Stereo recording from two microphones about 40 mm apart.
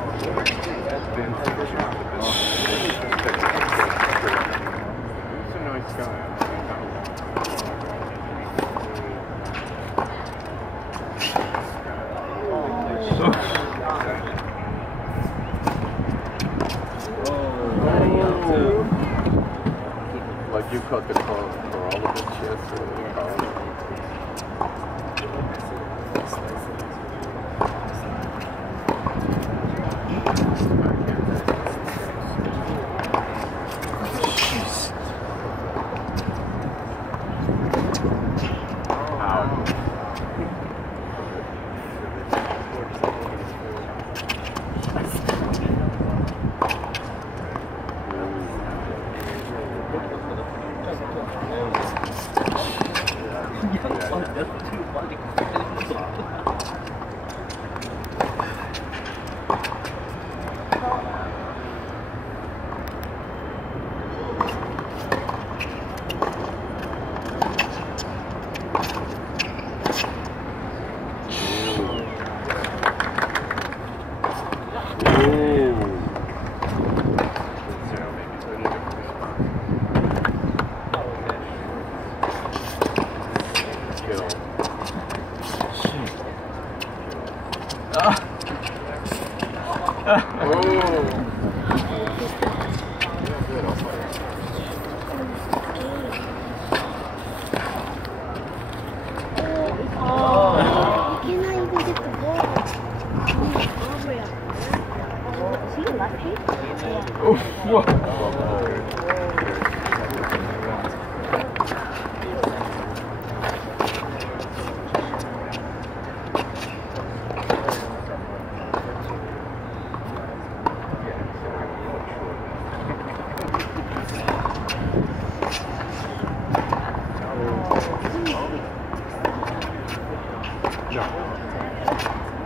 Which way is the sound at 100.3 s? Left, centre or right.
Left.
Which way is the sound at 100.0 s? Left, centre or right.
Centre.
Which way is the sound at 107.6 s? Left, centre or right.
Left.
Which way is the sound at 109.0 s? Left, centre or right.
Left.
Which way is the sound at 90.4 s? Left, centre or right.
Left.